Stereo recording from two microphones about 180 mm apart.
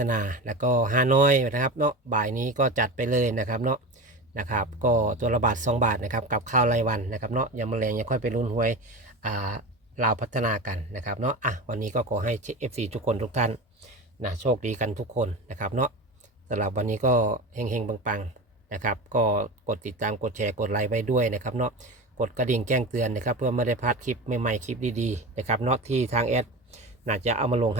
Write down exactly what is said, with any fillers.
นาแล้วก็ฮานอยนะครับเนาะบ่ายนี้ก็จัดไปเลยนะครับเนาะนะครับก็ตัวละบาทสองบาทนะครับกับข้าวรายวันนะครับเนาะยังมาแรงยังค่อยไปลุ้นหวยอ่าลาวพัฒนากันนะครับเนาะอ่ะวันนี้ก็ขอให้ เอฟ ซี ทุกคนทุกท่านนะโชคดีกันทุกคนนะครับเนาะสำหรับวันนี้ก็เฮงๆปังๆนะครับก็กดติดตามกดแชร์กดไลค์ไว้ด้วยนะครับเนาะกดกระดิ่งแจ้งเตือนนะครับเพื่อไม่ได้พลาดคลิปใหม่ๆคลิปดีๆนะครับเนาะที่ทางแอดน่าจะเอามาลง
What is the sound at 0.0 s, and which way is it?
Speech, 45° right (ahead or behind).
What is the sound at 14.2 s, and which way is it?
Speech, 40° right (ahead or behind).